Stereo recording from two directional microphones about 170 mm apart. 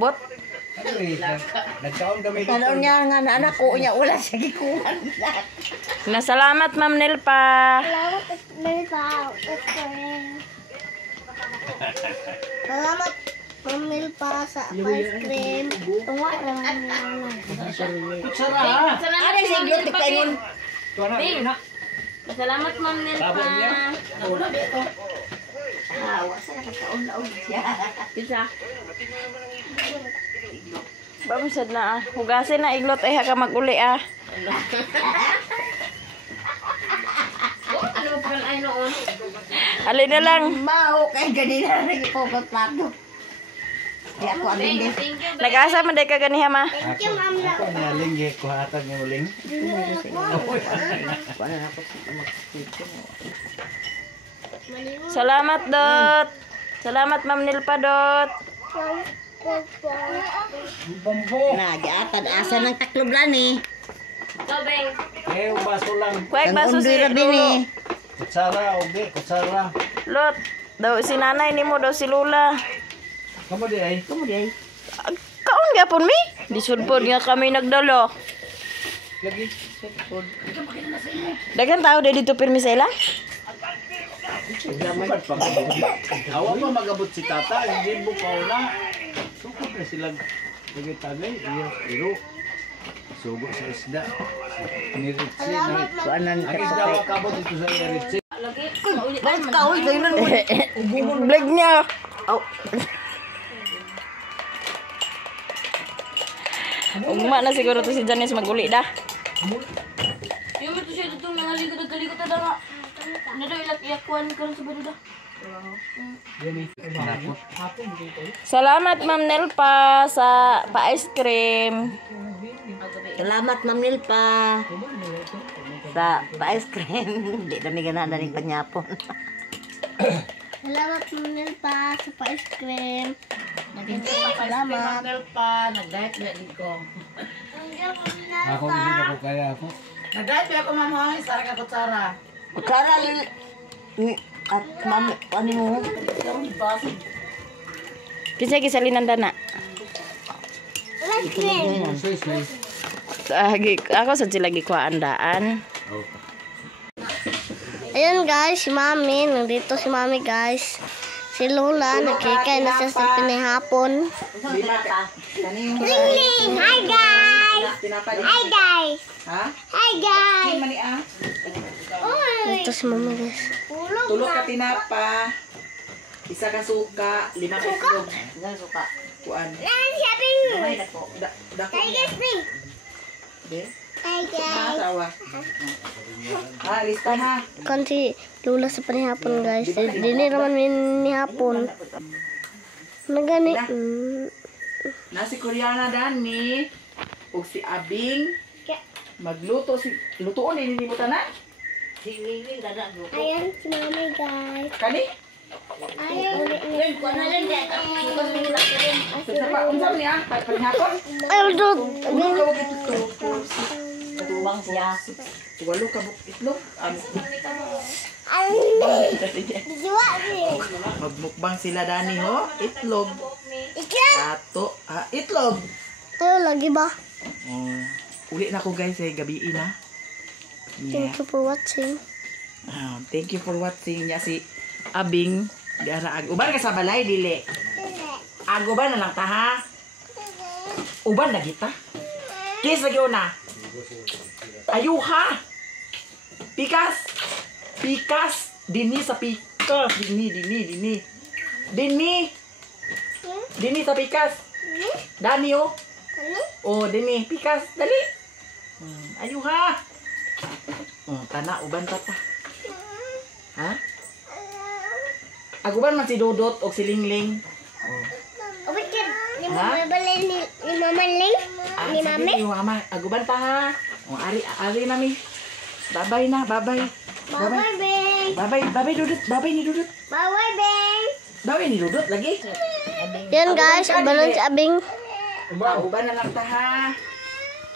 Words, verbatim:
Bot? Nagkaon kami dito. Kanoon niya nga na anak ko niya wala siya gikuhan. Nasalamat Ma'am Nelpa. Salamat Nelpa. Salamat Ma'am Nelpa sa ice cream. Tunga naman niya. Kutsara. Ano si Glot kaingon? Salamat Ma'am Nelpa. Wala dito. Ah, wala sa nakakaon-laon siya. Pizza. Bamusad na ah. Hugasin na Iglot ay haka mag-uli ah. Oh, ano ba pala ay noon? Alin na lang. Mau kay ganina rin ko ko plato. Di ako abing din. Nag-asa man day ka ganiha ma. Thank you ma'am. Ako na lingge ko hatag ng uling. Paano ako mag-tito mo? Salamat Dot. Salamat Ma'am Nelpa Dot. Nag-atad asa ng takloblan eh. Tobeng. Eh baso lang. Kuwek baso si Lolo. Kutsara oge, kutsara. Lot, daw si nanay nimo daw si Lula. Kamu di ay? Kamu di ay? Kaon gyapon mi? Disudpod nga kami nagdalo. Lagi sudpod. Dagan tao day dito pirmi sa ila? Awa pa magabot si tata, hindi mo paula. Sukot na silang tagay-tagay, iro. Sugo sa isda. Niritsi. Ang isda wakabot ito sa niritsi. Bakit ka? Uy, kayo lang. Vlog niya. Ugma na siguro to si Janice mag-uli dah. Yung ito siya dito nangalikot-galikot na daw. Ano daw ilak-iyakuan ka rin sa bado dah. Salamat Ma'am Nelpa sa pa-ice cream. Salamat Ma'am Nelpa sa pa-ice cream. Hindi kami ganahan na rin panyapon. Salamat Ma'am Nelpa sa pa-ice cream. Salamat Ma'am Nelpa. Nag-diet na din ko. Ako hindi ako kaya ako. Nag-diet na ako Ma'am Hoy. Sara ka kutsara. Kutsara at Ma'am, ano mo? Kisay kisalinan dana. Ako sa sila gikuhaan daan. Ayun guys, si Mami. Nandito si Mami guys. Si Lola, nagkikay na siya sa pinihapon. Ling-ling! Hi guys! Hi guys! Hi guys! Ito si Mami guys. Tulog ka tinapa. Isa ka suka. Lima ka itlog. Isa ka suka. Kuan. Lan siya ping. Dako. Hi guys ping. Hi guys. Ha, lista ha. Kansi Lula sa panihapon guys. Dini naman minihapon. Nagani. Nasi Koreana dani. Ug si Abing. Magluto si lutoon ini ni butana. Ayan si Mami guys. Kani? Ayan. Ayan ko na lang dito. Sa pa unsa ni ah? Panihapon? Ay dud. Ano ka ito? Tuwang siya. Walo ka buk itlog. Ay. Diwa ni. Magmukbang sila dani ho. Itlog. Ato, ah, itlog. Tayo lagi ba? Oh. Uli na ko guys ay gabi na. Yeah. Thank you for watching. Oh, thank you for watching ya si Abing. Diara ag uban ka sa balay dili. Ago ba na lang ta ha? Uban na kita. Kiss lagi una. Ayuha. Pikas. Pikas dini sa pikas. Dini dini dini. Dini. Dini sa pikas. Dani oh. Oh, dini pikas dali. Hmm, ayuha. Oh, tana uban tata. Ha? Aguban man si Dodot o si Lingling. Oh. Uban ka ni mama balay ni, ni mama Ling? Ah, ni mami? Ni mama. Aguban ta ha. Oh, ari ari nami. Bye-bye na, bye-bye. Bye-bye, Beng. Bye-bye, bye-bye Dodot. Bye-bye ni Dodot. Bye-bye, Beng. Bye-bye ni Dodot lagi. Yan guys, uban si Abing. Uban na lang ta ha.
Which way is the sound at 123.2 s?
65° right (ahead or behind).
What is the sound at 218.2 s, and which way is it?
Babbling, 30° left (ahead or behind).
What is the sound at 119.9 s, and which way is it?
Speech, 5° right (ahead or behind).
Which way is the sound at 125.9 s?
10° right (ahead or behind).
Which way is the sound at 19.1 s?
45° left (ahead or behind).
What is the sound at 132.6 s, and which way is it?
Speech, 20° left (ahead or behind).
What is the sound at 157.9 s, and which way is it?
Speech, centre (ahead or behind).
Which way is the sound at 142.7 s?
60° right (ahead or behind).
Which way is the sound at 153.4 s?
Centre (ahead or behind).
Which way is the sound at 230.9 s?
25° right (ahead or behind).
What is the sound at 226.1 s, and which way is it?
Speech, 25° right (ahead or behind).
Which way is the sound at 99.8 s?
15° right (ahead or behind).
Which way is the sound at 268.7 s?
65° left (ahead or behind).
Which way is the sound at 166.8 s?
5° right (ahead or behind).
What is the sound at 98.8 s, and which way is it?
Speech, 45° right (ahead or behind).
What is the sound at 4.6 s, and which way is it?
A woman's voice, 45° left (ahead or behind).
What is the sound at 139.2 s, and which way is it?
Speech, 40° left (ahead or behind).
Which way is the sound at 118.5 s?
5° right (ahead or behind).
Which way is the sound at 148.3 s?
5° right (ahead or behind).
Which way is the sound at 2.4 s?
45° left (ahead or behind).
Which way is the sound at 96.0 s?
65° left (ahead or behind).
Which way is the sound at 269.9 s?
70° left (ahead or behind).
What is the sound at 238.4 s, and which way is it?
Speech, 5° left (ahead or behind).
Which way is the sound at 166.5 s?
5° left (ahead or behind).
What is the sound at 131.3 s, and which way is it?
A child's voice, 55° left (ahead or behind).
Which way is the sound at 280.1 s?
20° right (ahead or behind).